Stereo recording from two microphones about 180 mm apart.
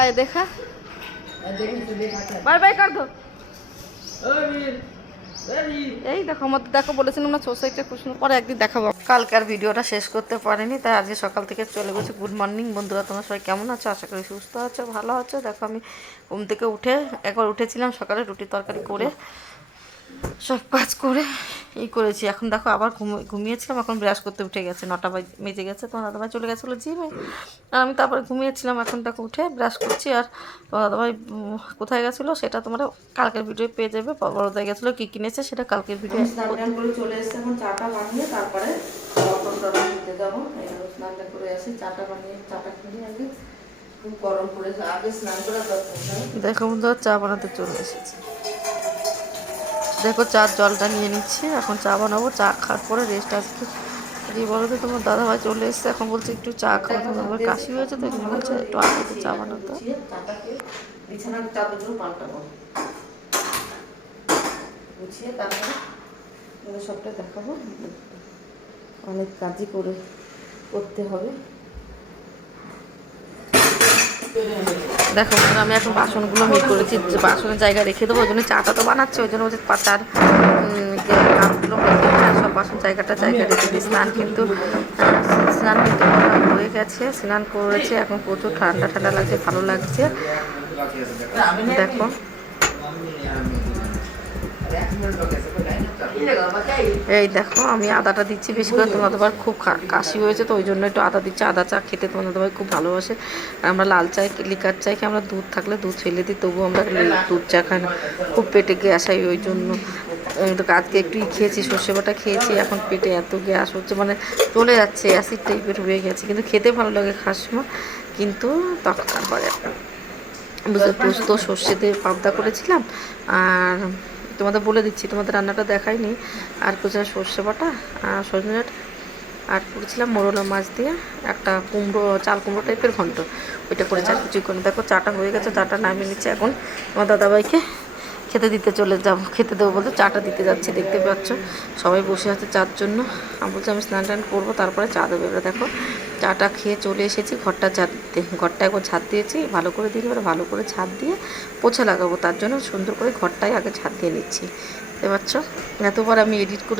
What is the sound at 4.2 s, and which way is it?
A woman's voice, 30° left (ahead or behind).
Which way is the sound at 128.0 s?
Centre (ahead or behind).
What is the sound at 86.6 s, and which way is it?
Speech, centre (ahead or behind).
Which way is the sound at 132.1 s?
Centre (ahead or behind).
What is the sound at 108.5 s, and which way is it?
Speech, centre (ahead or behind).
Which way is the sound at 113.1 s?
Centre (ahead or behind).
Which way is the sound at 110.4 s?
Centre (ahead or behind).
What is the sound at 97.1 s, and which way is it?
Speech, 5° right (ahead or behind).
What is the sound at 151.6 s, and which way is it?
Speech, centre (ahead or behind).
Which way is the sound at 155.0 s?
5° right (ahead or behind).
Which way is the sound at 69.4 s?
20° left (ahead or behind).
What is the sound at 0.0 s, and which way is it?
Speech, 15° left (ahead or behind).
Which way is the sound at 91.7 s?
Centre (ahead or behind).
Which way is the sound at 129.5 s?
5° left (ahead or behind).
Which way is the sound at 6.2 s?
10° left (ahead or behind).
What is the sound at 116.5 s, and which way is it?
Speech, centre (ahead or behind).